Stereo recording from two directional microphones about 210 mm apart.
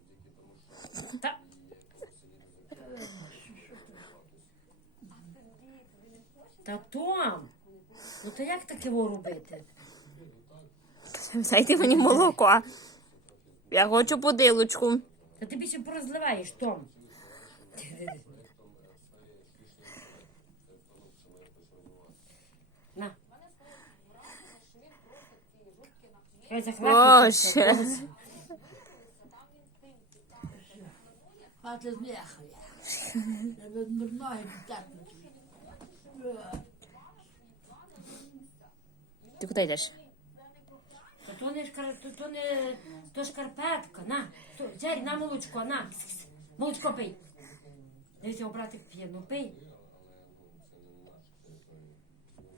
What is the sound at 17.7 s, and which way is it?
Chuckle, 40° left (ahead or behind).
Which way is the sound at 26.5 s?
40° left (ahead or behind).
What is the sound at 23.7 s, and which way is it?
Wheeze, 10° left (ahead or behind).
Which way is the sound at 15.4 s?
45° left (ahead or behind).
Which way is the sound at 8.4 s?
40° left (ahead or behind).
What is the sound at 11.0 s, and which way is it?
A woman's voice, 15° left (ahead or behind).